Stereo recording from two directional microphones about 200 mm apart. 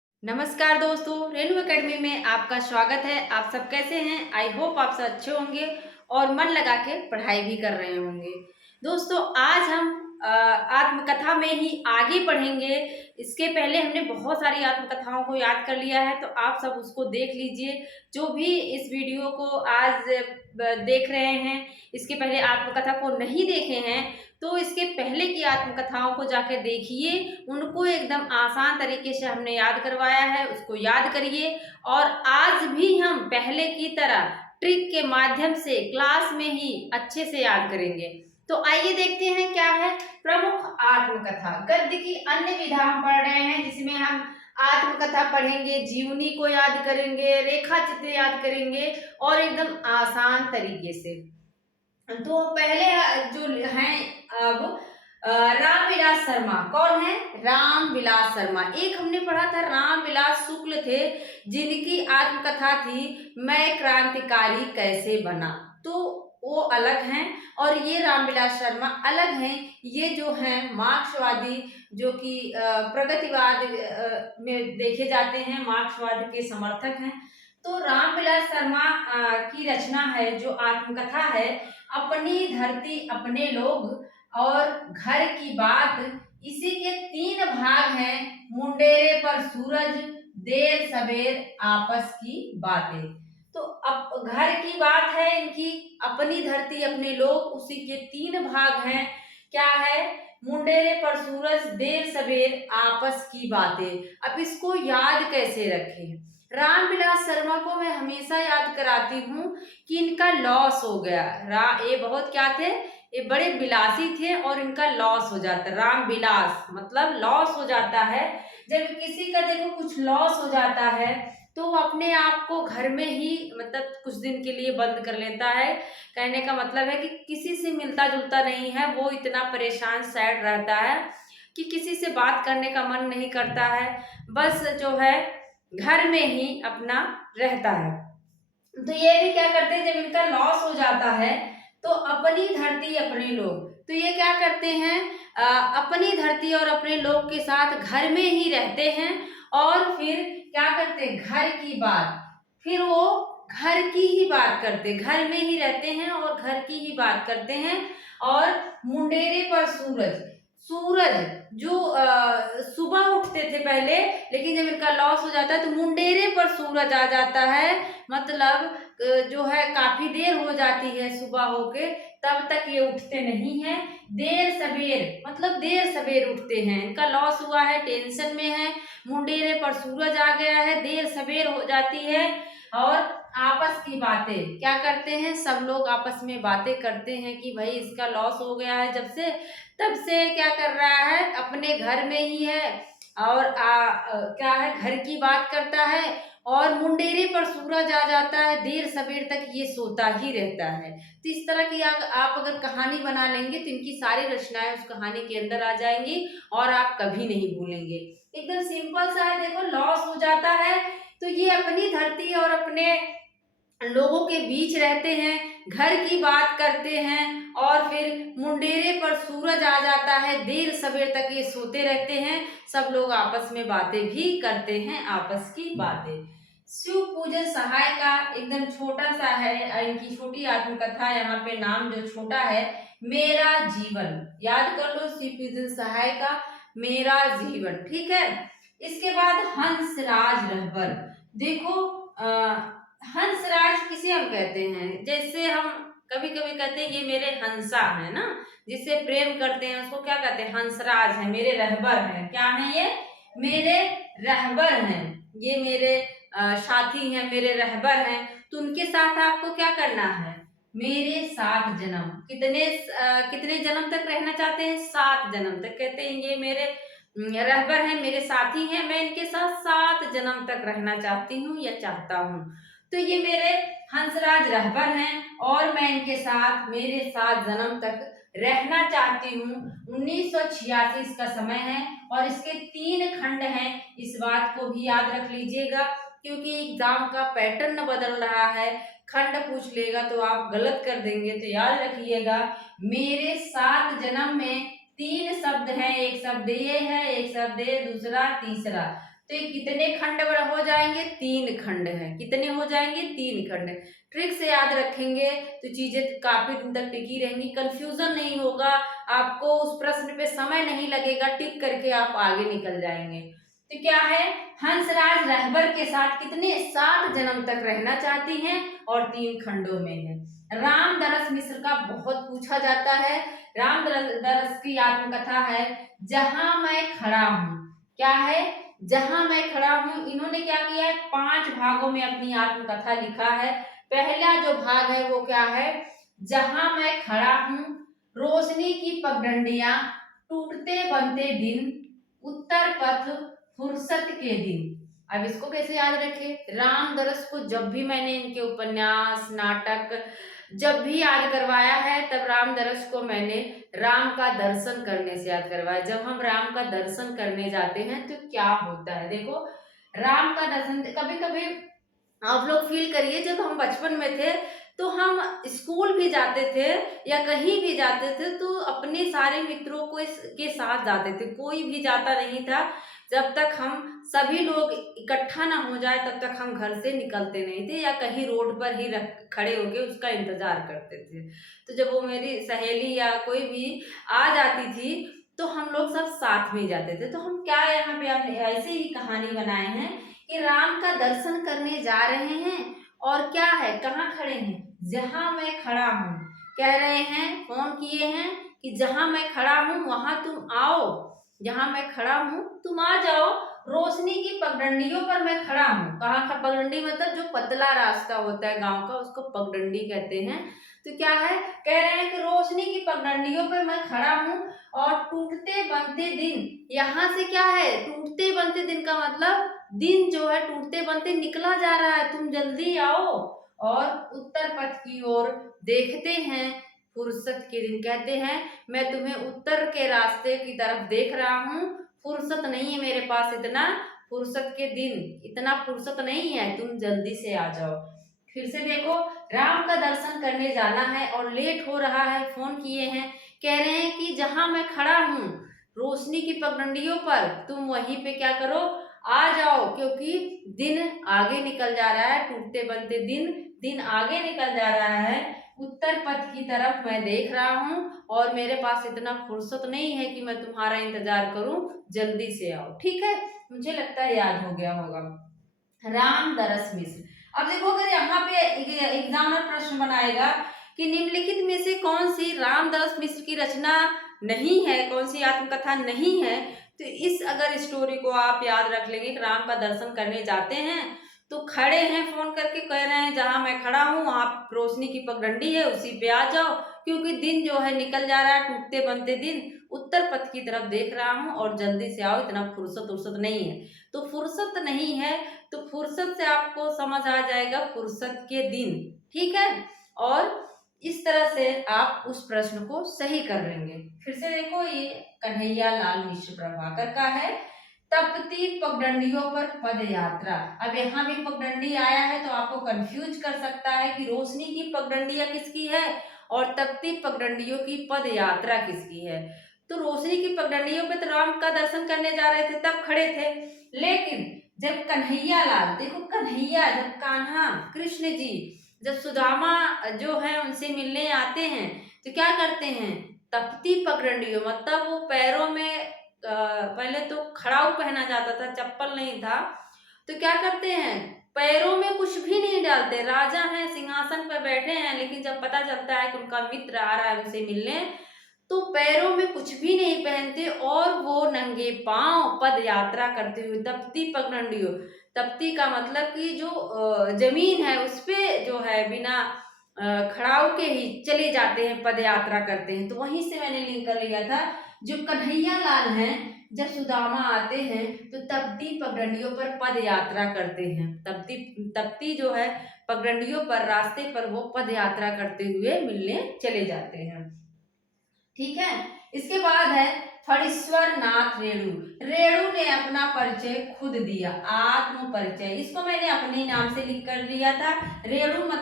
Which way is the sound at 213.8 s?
5° right (ahead or behind).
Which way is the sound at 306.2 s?
10° right (ahead or behind).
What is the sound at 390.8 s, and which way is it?
A woman's voice, 15° right (ahead or behind).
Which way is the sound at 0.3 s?
Centre (ahead or behind).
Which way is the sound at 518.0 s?
5° right (ahead or behind).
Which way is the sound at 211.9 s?
10° right (ahead or behind).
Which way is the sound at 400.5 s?
5° right (ahead or behind).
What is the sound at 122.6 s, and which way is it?
A woman's voice, centre (ahead or behind).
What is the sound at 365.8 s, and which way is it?
A woman's voice, 5° right (ahead or behind).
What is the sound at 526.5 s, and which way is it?
A woman's voice, 10° right (ahead or behind).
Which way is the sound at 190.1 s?
5° right (ahead or behind).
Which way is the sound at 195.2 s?
5° right (ahead or behind).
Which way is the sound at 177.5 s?
5° right (ahead or behind).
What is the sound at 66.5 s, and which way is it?
A woman's voice, 10° right (ahead or behind).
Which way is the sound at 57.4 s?
15° right (ahead or behind).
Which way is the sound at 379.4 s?
5° right (ahead or behind).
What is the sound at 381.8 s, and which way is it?
A woman's voice, 5° right (ahead or behind).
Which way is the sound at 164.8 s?
5° right (ahead or behind).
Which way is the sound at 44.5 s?
15° right (ahead or behind).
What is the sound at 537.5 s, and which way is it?
A woman's voice, 5° right (ahead or behind).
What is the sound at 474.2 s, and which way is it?
A woman's voice, 5° right (ahead or behind).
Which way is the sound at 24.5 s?
Centre (ahead or behind).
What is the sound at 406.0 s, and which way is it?
A woman's voice, 5° right (ahead or behind).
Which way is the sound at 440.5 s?
10° right (ahead or behind).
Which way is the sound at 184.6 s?
5° right (ahead or behind).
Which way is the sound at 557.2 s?
5° right (ahead or behind).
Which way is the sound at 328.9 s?
15° right (ahead or behind).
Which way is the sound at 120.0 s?
15° right (ahead or behind).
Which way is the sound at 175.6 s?
Centre (ahead or behind).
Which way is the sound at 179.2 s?
5° right (ahead or behind).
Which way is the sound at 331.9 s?
10° right (ahead or behind).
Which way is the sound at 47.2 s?
10° right (ahead or behind).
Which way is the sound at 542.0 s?
5° right (ahead or behind).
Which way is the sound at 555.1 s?
5° right (ahead or behind).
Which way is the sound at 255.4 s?
15° right (ahead or behind).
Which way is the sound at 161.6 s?
10° right (ahead or behind).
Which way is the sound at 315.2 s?
10° right (ahead or behind).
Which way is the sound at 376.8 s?
5° right (ahead or behind).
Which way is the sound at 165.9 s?
Centre (ahead or behind).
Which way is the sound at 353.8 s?
10° right (ahead or behind).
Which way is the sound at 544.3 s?
5° right (ahead or behind).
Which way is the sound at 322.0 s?
15° right (ahead or behind).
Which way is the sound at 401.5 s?
10° right (ahead or behind).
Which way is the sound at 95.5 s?
10° right (ahead or behind).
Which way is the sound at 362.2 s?
10° right (ahead or behind).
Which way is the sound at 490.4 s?
5° right (ahead or behind).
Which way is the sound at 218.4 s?
5° right (ahead or behind).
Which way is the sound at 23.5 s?
Centre (ahead or behind).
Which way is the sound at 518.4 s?
10° right (ahead or behind).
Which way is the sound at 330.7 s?
10° right (ahead or behind).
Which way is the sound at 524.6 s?
15° right (ahead or behind).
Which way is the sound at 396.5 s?
10° right (ahead or behind).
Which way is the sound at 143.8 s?
10° right (ahead or behind).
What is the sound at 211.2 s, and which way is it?
A woman's voice, 15° right (ahead or behind).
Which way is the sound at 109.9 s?
5° right (ahead or behind).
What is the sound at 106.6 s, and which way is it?
A woman's voice, 10° right (ahead or behind).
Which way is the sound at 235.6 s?
15° right (ahead or behind).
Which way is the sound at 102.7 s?
15° right (ahead or behind).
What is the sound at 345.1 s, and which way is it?
A woman's voice, 15° right (ahead or behind).